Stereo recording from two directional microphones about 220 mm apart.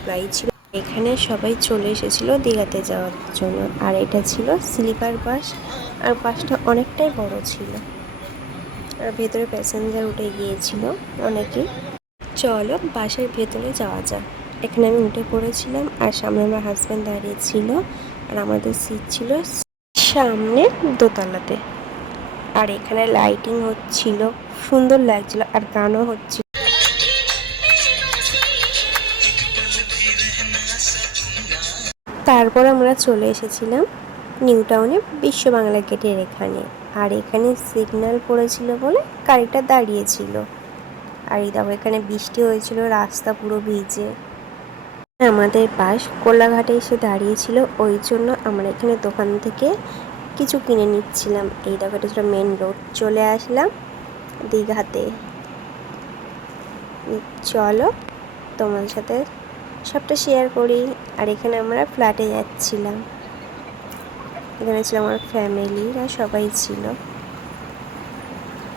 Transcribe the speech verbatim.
প্রায় ছিল। এখানে সবাই চলে এসেছিল দীঘাতে যাওয়ার জন্য। আর এটা ছিল স্লিপার বাস, আর বাসটা অনেকটাই বড় ছিল, আর ভেতরে প্যাসেঞ্জার উঠে গিয়েছিল অনেকেই। চলো বাসের ভেতরে যাওয়া যাক। এখানে আমি উঠে পড়েছিলাম, আর সামনে আমার হাজব্যান্ড দাঁড়িয়ে ছিল, আর আমাদের সিট ছিল সামনে দোতলাতে। আর এখানে লাইটিং হচ্ছিল, সুন্দর লাগছিল, আর গানও হচ্ছিল। তারপর আমরা চলে এসেছিলাম নিউ টাউনে বিশ্ব বাংলা গেটের এখানে। আর এখানে সিগন্যাল পড়েছিল বলে গাড়িটা দাঁড়িয়েছিল। আর এই দেখো এখানে বৃষ্টি হয়েছিল, রাস্তা পুরো ভিজে। আমাদের বাস কোলাঘাটে এসে দাঁড়িয়েছিল, ওই জন্য আমরা এখানে দোকান থেকে কিছু কিনে নিচ্ছিলাম। এই দেখো এটা ছিল মেন রোড। চলে আসলাম দীঘাতে। চলো তোমার সাথে সবটা শেয়ার করি। আর এখানে আমরা ফ্ল্যাটে যাচ্ছিলাম। এখানে ছিল আমার ফ্যামিলি, আর সবাই ছিল।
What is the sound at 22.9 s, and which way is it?
Speech, 20° right (ahead or behind).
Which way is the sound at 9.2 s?
20° right (ahead or behind).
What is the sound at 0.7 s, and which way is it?
Speech, 25° right (ahead or behind).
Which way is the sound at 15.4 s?
20° right (ahead or behind).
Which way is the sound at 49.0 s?
20° right (ahead or behind).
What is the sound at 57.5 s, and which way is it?
Speech, 15° right (ahead or behind).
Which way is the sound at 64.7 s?
15° right (ahead or behind).